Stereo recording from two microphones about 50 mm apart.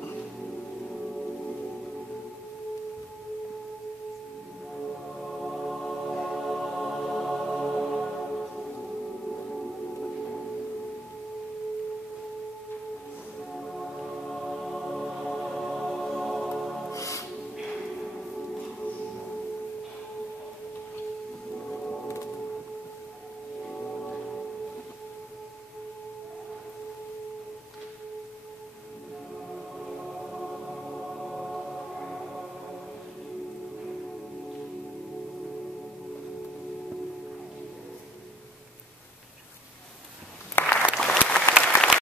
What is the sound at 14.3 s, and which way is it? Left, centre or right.
Music, centre.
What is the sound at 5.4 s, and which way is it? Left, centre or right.
Music, centre.